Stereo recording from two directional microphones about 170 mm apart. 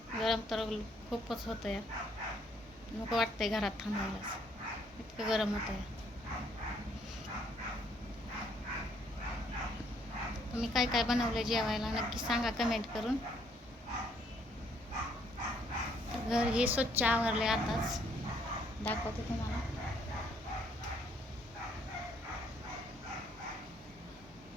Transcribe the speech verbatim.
गरम तर खूपच होतं या, नको वाटतंय घरात थांबायलाच, इतकं गरम होतं या. तुम्ही काय काय बनवलं जेवायला नक्की सांगा कमेंट करून. घर हे स्वच्छ आवरले, आताच दाखवते तुम्हाला.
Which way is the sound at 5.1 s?
5° right (ahead or behind).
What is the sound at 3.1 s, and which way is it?
A woman's voice, centre (ahead or behind).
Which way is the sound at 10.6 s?
Centre (ahead or behind).